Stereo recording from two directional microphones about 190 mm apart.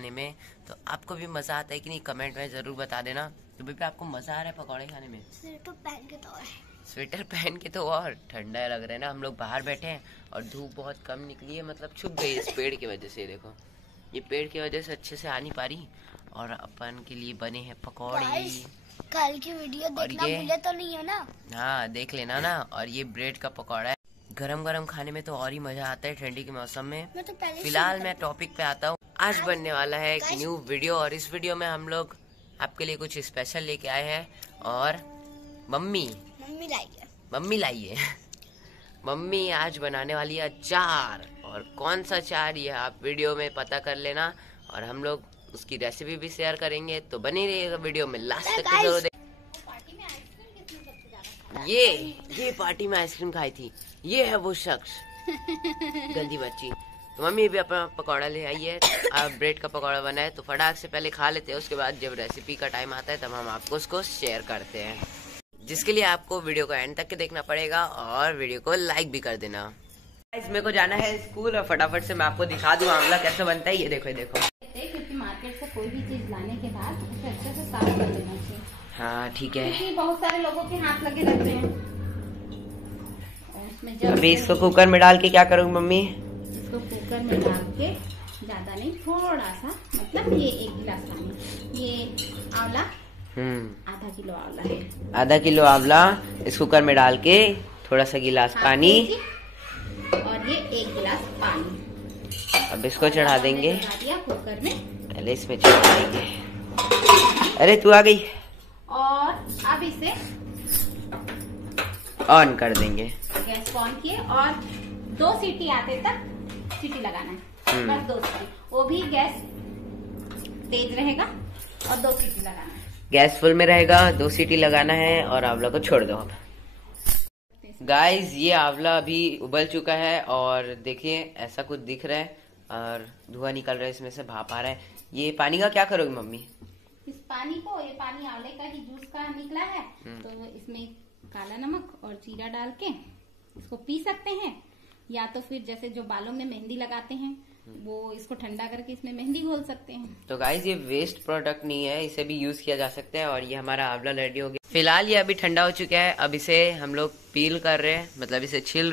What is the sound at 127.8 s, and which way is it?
Speech, 5° right (ahead or behind).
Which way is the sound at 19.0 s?
35° right (ahead or behind).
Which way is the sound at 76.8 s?
Centre (ahead or behind).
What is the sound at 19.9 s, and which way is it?
Speech, centre (ahead or behind).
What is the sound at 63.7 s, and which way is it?
Speech, 10° right (ahead or behind).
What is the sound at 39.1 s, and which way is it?
Speech, 15° right (ahead or behind).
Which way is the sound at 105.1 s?
15° right (ahead or behind).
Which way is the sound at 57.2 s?
15° right (ahead or behind).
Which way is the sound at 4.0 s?
30° left (ahead or behind).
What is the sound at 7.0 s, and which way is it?
Speech, centre (ahead or behind).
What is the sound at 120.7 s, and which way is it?
A woman's voice, 90° right.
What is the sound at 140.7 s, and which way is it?
A woman's voice, 55° right (ahead or behind).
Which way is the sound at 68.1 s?
10° right (ahead or behind).